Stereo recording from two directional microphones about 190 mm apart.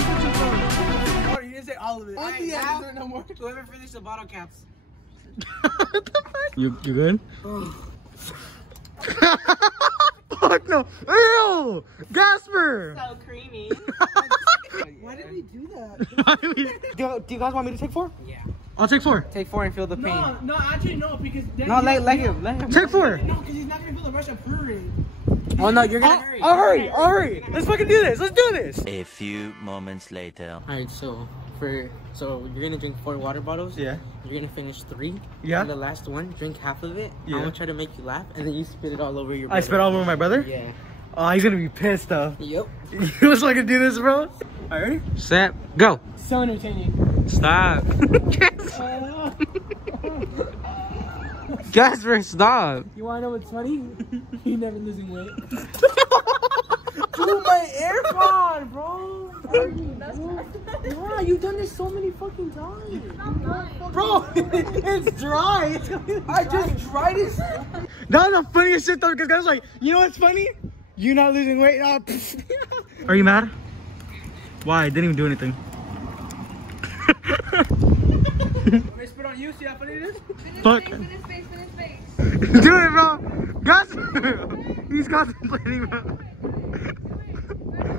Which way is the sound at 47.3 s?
5° left (ahead or behind).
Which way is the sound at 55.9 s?
Centre (ahead or behind).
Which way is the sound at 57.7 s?
15° left (ahead or behind).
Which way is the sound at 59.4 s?
25° right (ahead or behind).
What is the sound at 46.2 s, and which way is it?
Speech, 30° left (ahead or behind).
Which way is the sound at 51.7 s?
15° left (ahead or behind).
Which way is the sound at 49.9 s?
50° left (ahead or behind).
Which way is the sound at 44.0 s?
5° left (ahead or behind).